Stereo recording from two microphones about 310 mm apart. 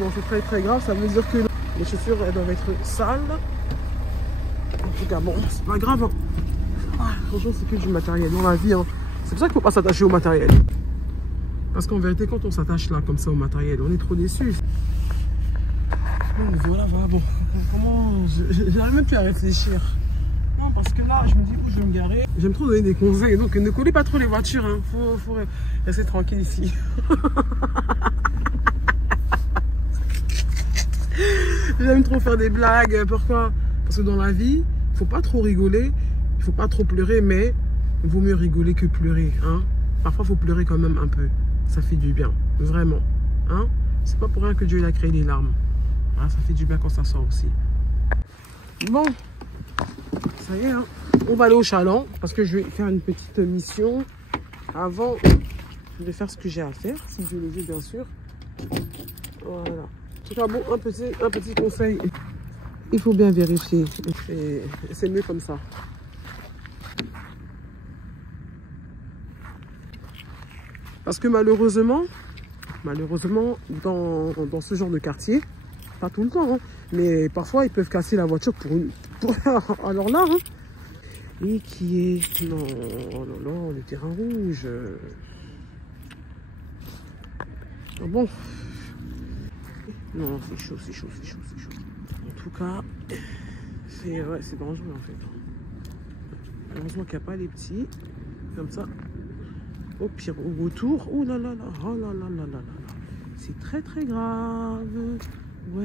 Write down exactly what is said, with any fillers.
Donc c'est très très grave, ça veut dire que les chaussures elles doivent être sales. En tout cas bon, c'est pas grave. Ah, franchement c'est que du matériel dans la vie. Hein. C'est pour ça qu'il faut pas s'attacher au matériel. Parce qu'en vérité quand on s'attache là comme ça au matériel, on est trop déçus. Donc voilà, voilà, bon. Comment j'arrive même plus à réfléchir. Non parce que là je me dis où je vais me garer. J'aime trop donner des conseils, donc ne collez pas trop les voitures. Hein. Faut, faut rester tranquille ici. J'aime trop faire des blagues. Pourquoi? Parce que dans la vie, il faut pas trop rigoler, il faut pas trop pleurer, mais il vaut mieux rigoler que pleurer. Hein? Parfois, il faut pleurer quand même un peu. Ça fait du bien, vraiment. Hein? C'est pas pour rien que Dieu il a créé les larmes. Hein? Ça fait du bien quand ça sort aussi. Bon, ça y est, hein? On va aller au chaland parce que je vais faire une petite mission avant de faire ce que j'ai à faire, si Dieu le veut, bien sûr. Voilà. En tout cas, bon, un petit, un petit conseil, il faut bien vérifier. C'est mieux comme ça. Parce que malheureusement, malheureusement, dans, dans ce genre de quartier, pas tout le temps, hein, mais parfois ils peuvent casser la voiture pour une. Pour, alors là, hein, et qui est. Non, non, non, le terrain rouge. Ah bon. Non, c'est chaud, c'est chaud, c'est chaud, c'est chaud. En tout cas, c'est ouais, c'est dangereux en fait. Heureusement qu'il n'y a pas les petits. Comme ça. Au pire, au retour. Oh là là là, oh là là là là là. C'est très très grave. Ouais.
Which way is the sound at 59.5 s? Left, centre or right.
Centre.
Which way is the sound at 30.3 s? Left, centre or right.
Centre.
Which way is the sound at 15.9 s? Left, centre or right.
Right.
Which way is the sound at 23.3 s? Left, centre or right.
Right.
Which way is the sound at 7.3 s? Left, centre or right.
Centre.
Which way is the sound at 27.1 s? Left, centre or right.
Centre.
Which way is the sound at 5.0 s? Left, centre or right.
Centre.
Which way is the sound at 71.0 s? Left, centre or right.
Centre.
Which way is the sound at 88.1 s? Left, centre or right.
Centre.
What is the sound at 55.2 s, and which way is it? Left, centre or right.
Speech, left.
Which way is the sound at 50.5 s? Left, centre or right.
Right.